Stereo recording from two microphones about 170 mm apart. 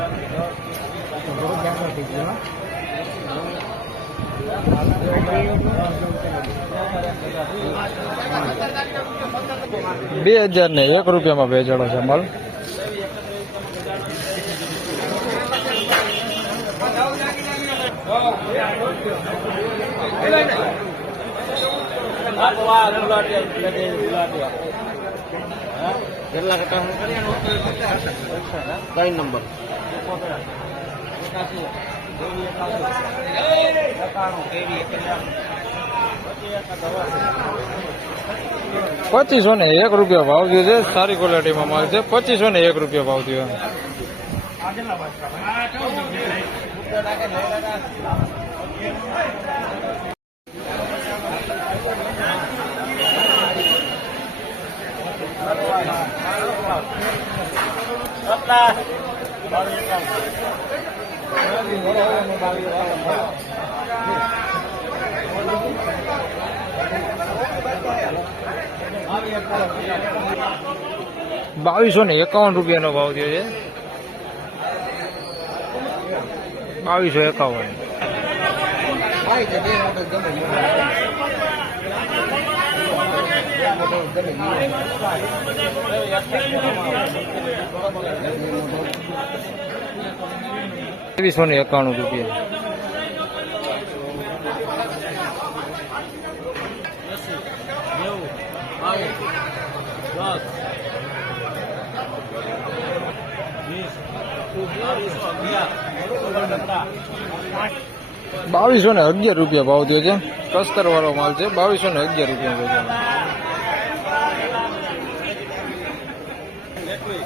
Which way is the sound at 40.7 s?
10° left (ahead or behind).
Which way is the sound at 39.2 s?
35° left (ahead or behind).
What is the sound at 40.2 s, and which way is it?
A man's voice, centre (ahead or behind).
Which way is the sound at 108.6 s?
30° left (ahead or behind).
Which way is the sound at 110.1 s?
5° left (ahead or behind).